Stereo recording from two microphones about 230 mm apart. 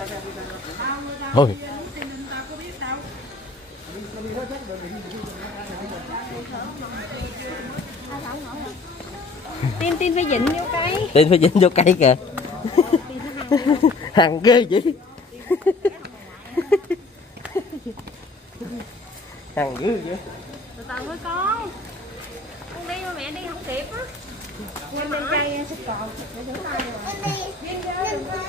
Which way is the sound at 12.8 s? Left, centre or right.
Left.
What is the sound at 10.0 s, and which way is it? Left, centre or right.
Speech, left.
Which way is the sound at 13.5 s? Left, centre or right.
Centre.